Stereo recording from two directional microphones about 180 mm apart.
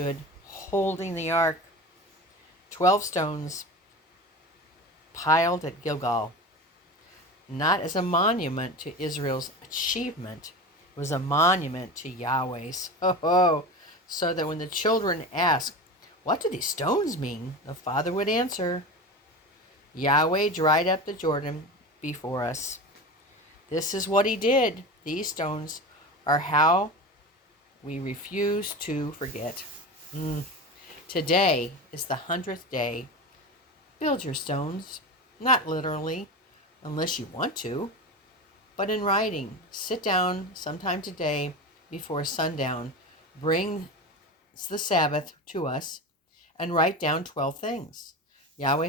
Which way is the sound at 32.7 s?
50° left (ahead or behind).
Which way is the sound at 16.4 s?
45° left (ahead or behind).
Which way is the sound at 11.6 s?
40° left (ahead or behind).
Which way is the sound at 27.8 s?
40° left (ahead or behind).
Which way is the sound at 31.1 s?
50° left (ahead or behind).